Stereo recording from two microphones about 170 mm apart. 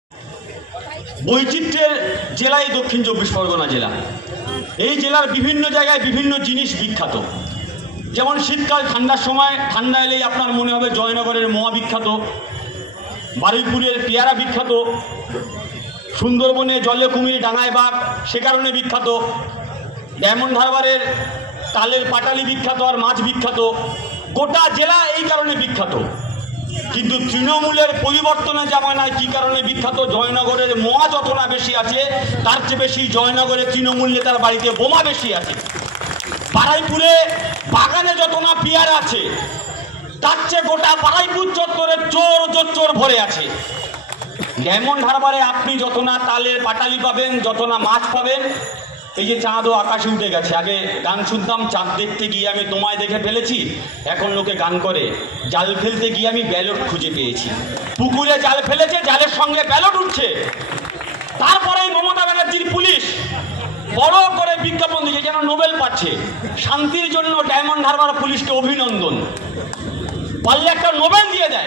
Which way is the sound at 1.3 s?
35° left (ahead or behind).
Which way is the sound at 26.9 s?
35° left (ahead or behind).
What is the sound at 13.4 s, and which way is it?
A man's voice, 35° left (ahead or behind).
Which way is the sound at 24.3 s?
35° left (ahead or behind).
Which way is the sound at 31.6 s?
35° left (ahead or behind).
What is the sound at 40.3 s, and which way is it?
A man's voice, 35° left (ahead or behind).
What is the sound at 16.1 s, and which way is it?
A man's voice, 35° left (ahead or behind).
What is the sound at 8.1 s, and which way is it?
A man's voice, 35° left (ahead or behind).